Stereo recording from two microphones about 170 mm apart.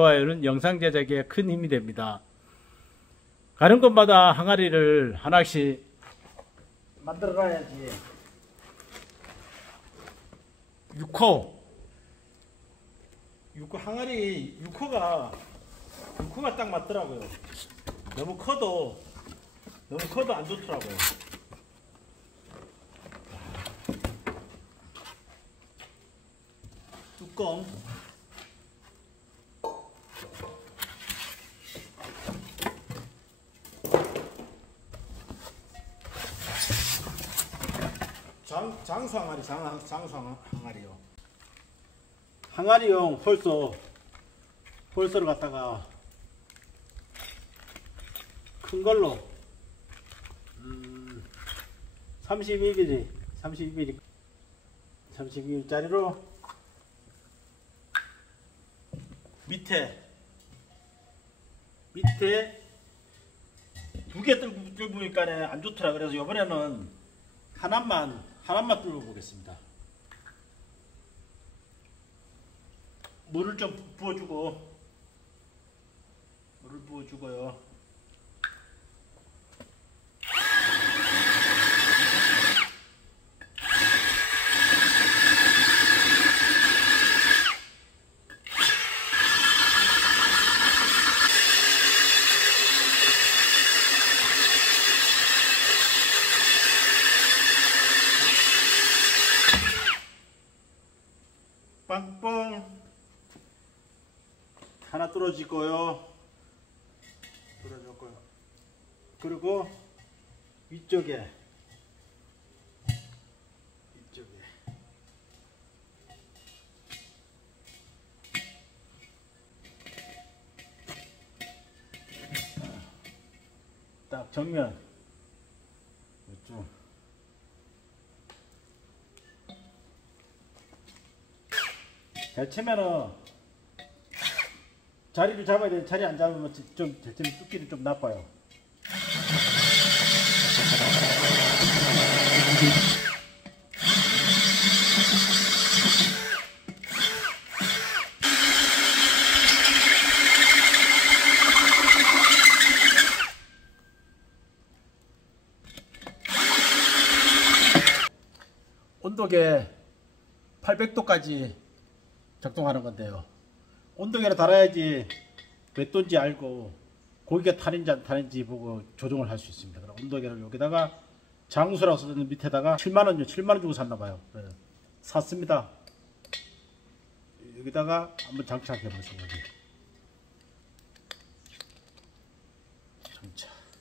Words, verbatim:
좋아요는 영상 제작에 큰 힘이 됩니다. 가는 곳마다 항아리를 하나씩 만들어 가야지. 육 호 육 호 항아리 육 호가 육 호가 딱 맞더라고요. 너무 커도 너무 커도 안 좋더라고요. 뚜껑 장, 장수 항아리, 장, 장수 항아리요. 항아리용 홀소, 홀소를 갖다가 큰 걸로 음, 삼십이 밀리미터, 삼십이 밀리미터, 삼십이 밀리미터짜리로 밑에 밑에 두 개 뚫고 뚫으니까 안 좋더라. 그래서 이번에는 하나만 하나만 뚫어 보겠습니다. 물을 좀 부어주고 물을 부어주고요. 빵뽕 하나 뚫어지고요. 뚫어졌고요. 그리고 위쪽에 위쪽에 딱 정면 이쪽 잘 치면은 자리를 잡아야 돼. 자리 안 잡으면 좀 뚫기는 좀 나빠요. 온도계 팔백 도까지 작동하는 건데요. 온도계를 달아야지 몇 도인지 알고 고기가 타는지 안 타는지 보고 조정을 할 수 있습니다. 그럼 온도계를 여기다가 장수라고 써있는 밑에다가 칠만 원요. 칠만 원 주고 샀나봐요. 네. 샀습니다. 여기다가 한번 장착해 보세요. 여기. 장착.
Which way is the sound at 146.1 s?
15° left (ahead or behind).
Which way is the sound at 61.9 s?
10° left (ahead or behind).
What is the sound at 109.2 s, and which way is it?
Speech, 15° left (ahead or behind).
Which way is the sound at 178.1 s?
5° left (ahead or behind).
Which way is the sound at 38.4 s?
15° left (ahead or behind).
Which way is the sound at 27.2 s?
25° left (ahead or behind).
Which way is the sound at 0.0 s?
5° left (ahead or behind).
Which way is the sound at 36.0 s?
5° left (ahead or behind).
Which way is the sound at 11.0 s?
10° left (ahead or behind).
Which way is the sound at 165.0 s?
5° left (ahead or behind).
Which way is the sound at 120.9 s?
15° left (ahead or behind).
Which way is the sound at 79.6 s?
25° left (ahead or behind).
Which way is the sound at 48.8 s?
15° left (ahead or behind).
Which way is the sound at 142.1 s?
10° left (ahead or behind).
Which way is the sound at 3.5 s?
10° left (ahead or behind).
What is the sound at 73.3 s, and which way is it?
A man's voice, 25° left (ahead or behind).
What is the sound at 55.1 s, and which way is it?
Speech, 25° left (ahead or behind).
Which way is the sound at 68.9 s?
30° left (ahead or behind).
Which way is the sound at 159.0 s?
20° right (ahead or behind).